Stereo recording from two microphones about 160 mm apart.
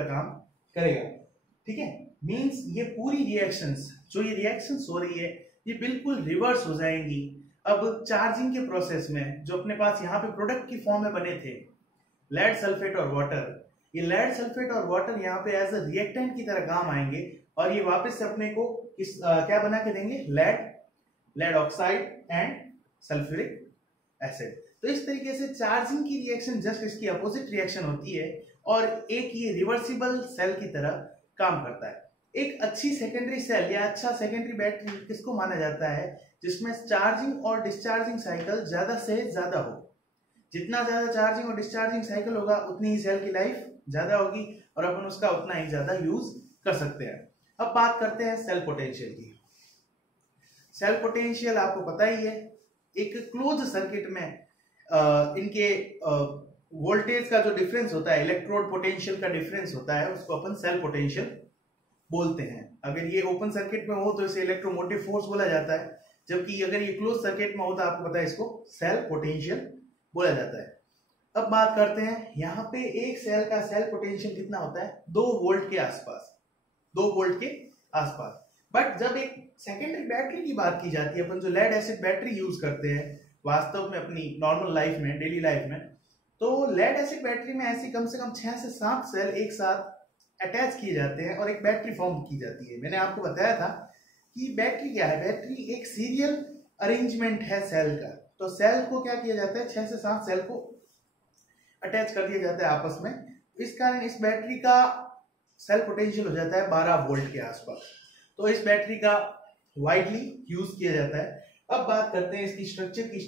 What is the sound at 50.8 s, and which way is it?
A man's voice, 20° left (ahead or behind).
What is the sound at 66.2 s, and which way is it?
Speech, 15° left (ahead or behind).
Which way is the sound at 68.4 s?
20° left (ahead or behind).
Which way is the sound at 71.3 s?
20° left (ahead or behind).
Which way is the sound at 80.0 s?
20° left (ahead or behind).